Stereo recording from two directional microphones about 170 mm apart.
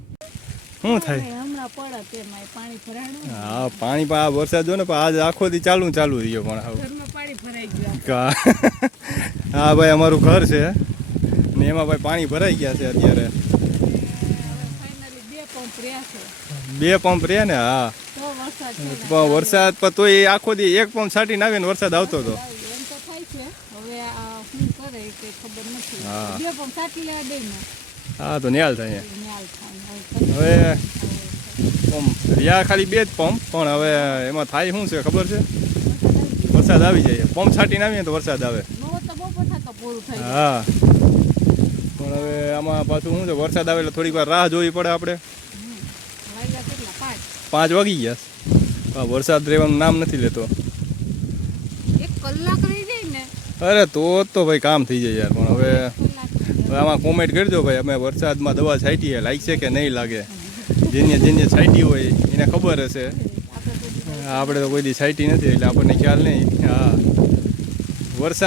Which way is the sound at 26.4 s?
35° right (ahead or behind).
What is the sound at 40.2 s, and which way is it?
Speech, 10° right (ahead or behind).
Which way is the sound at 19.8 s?
5° right (ahead or behind).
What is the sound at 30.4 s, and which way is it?
Speech, centre (ahead or behind).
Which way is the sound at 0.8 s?
Centre (ahead or behind).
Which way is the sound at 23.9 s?
30° right (ahead or behind).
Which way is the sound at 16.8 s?
Centre (ahead or behind).